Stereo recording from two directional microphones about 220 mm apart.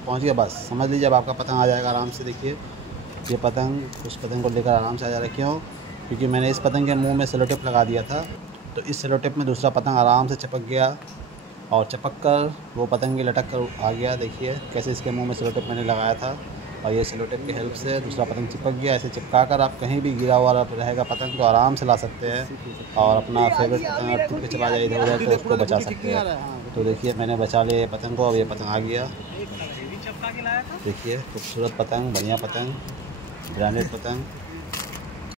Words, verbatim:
पहुंच गया, बस समझ लीजिए अब आपका पतंग आ जाएगा आराम से। देखिए ये पतंग उस पतंग को लेकर आराम से आ जा रहा है। क्यों? क्योंकि मैंने इस पतंग के मुंह में सेलो टेप लगा दिया था, तो इस सेलो टेप में दूसरा पतंग आराम से चिपक गया और चिपक कर वो पतंग भी लटक कर आ गया। देखिए कैसे इसके मुंह में सेलो टेप मैंने लगाया था और ये सेलो टेप की हेल्प से दूसरा पतंग चिपक गया। ऐसे चिपका कर आप कहीं भी गिरा हुआ रहेगा पतंग तो आराम से ला सकते हैं और अपना फेवरेट पतंग अगर टूट के चला जाए इधर उधर तो उसको बचा सकते हैं। तो देखिए मैंने बचा लिया पतंग को, अब ये पतंग आ गया। देखिए खूबसूरत पतंग, बढ़िया पतंग, ब्रांडेड पतंग।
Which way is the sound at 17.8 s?
25° right (ahead or behind).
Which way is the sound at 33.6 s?
30° right (ahead or behind).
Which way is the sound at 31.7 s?
30° right (ahead or behind).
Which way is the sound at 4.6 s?
30° right (ahead or behind).